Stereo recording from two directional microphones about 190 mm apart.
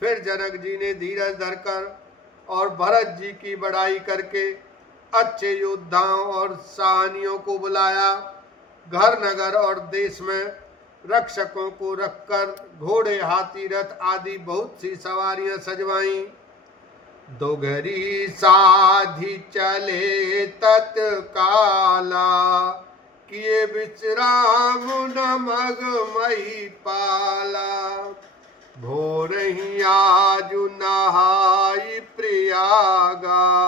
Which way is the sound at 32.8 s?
25° right (ahead or behind).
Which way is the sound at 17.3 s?
Centre (ahead or behind).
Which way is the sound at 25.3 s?
5° right (ahead or behind).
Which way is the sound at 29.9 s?
5° right (ahead or behind).